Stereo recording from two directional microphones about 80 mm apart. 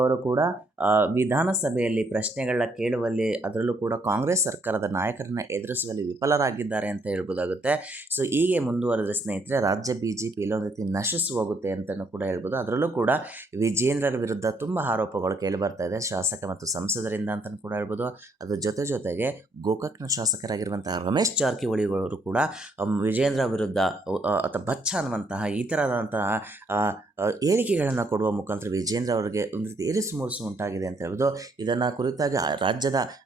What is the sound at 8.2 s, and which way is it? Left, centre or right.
Speech, right.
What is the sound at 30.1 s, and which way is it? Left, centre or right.
Speech, centre.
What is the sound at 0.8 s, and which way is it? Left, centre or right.
Speech, right.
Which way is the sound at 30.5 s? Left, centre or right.
Right.